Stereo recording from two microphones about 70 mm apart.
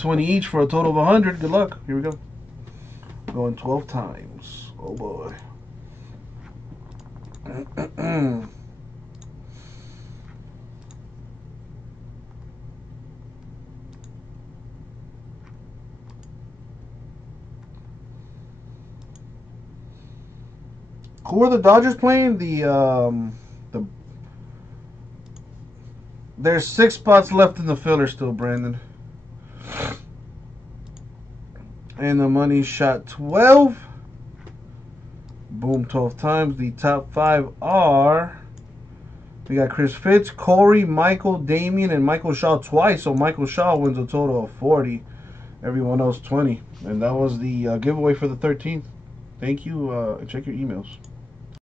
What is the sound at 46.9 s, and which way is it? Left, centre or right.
Speech, centre.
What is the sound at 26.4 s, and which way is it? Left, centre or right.
Speech, right.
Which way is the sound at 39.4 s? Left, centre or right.
Right.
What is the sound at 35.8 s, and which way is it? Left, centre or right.
Speech, right.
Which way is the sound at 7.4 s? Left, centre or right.
Right.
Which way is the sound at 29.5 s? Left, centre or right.
Right.